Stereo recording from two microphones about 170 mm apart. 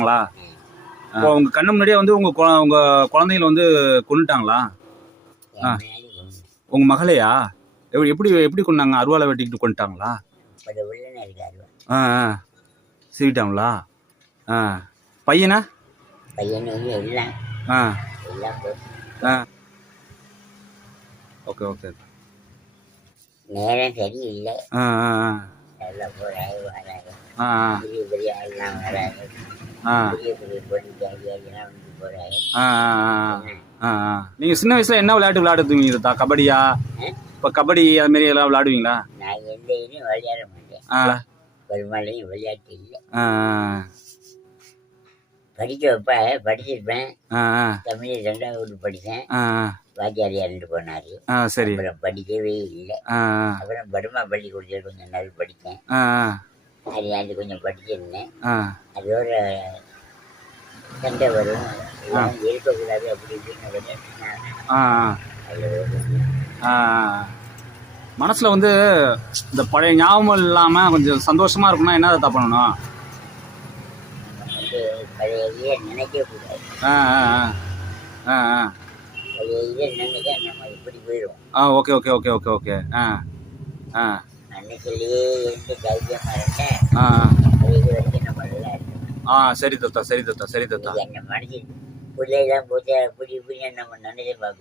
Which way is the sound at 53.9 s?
5° left (ahead or behind).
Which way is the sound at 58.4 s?
15° right (ahead or behind).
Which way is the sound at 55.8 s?
15° right (ahead or behind).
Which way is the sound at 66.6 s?
15° right (ahead or behind).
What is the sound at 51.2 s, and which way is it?
Speech, 15° right (ahead or behind).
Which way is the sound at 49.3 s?
15° right (ahead or behind).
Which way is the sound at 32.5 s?
15° right (ahead or behind).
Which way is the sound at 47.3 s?
15° right (ahead or behind).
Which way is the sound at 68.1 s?
25° right (ahead or behind).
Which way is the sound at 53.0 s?
15° right (ahead or behind).